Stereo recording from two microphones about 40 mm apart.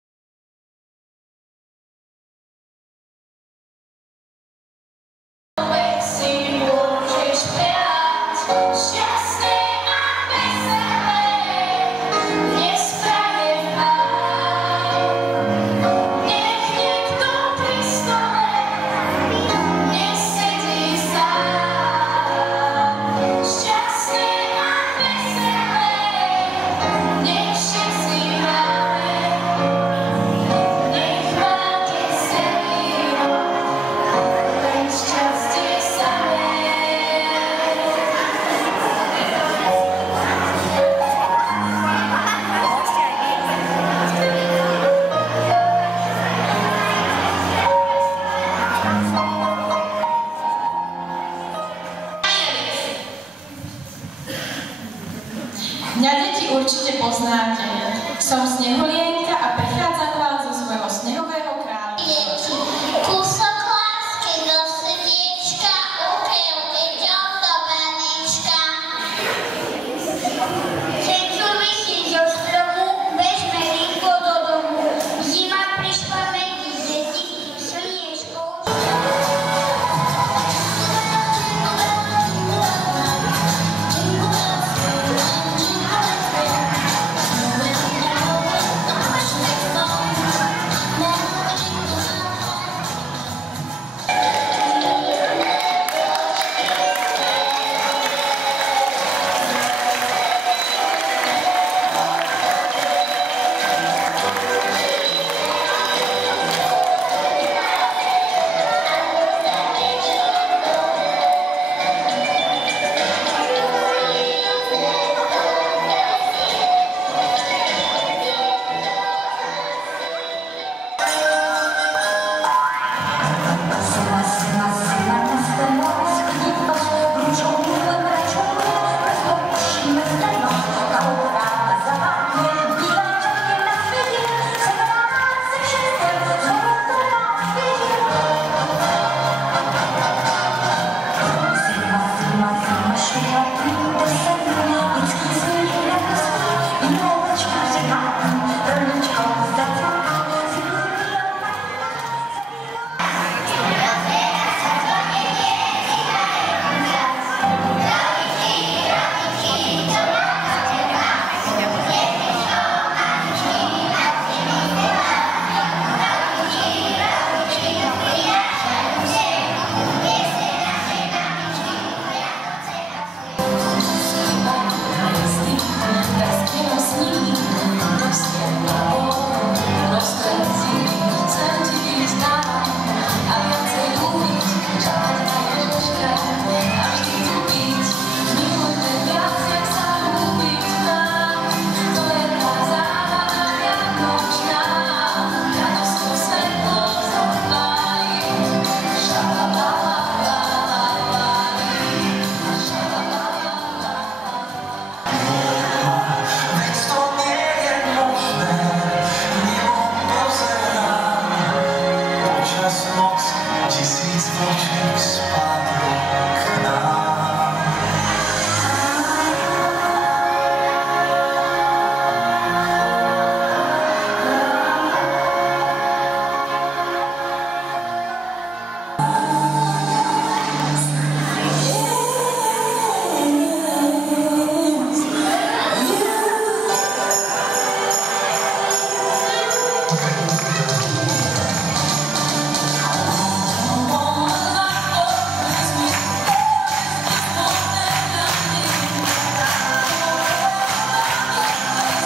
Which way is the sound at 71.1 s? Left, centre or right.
Right.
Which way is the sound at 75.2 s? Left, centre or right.
Right.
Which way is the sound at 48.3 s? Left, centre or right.
Centre.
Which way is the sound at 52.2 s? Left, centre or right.
Right.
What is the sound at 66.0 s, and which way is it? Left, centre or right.
Child singing, centre.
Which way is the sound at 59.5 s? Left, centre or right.
Right.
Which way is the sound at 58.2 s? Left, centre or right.
Right.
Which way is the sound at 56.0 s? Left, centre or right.
Right.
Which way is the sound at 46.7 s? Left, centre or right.
Centre.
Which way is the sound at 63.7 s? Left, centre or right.
Right.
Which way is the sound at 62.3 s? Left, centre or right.
Centre.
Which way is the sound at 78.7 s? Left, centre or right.
Right.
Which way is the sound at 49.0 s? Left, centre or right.
Right.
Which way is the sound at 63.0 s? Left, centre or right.
Right.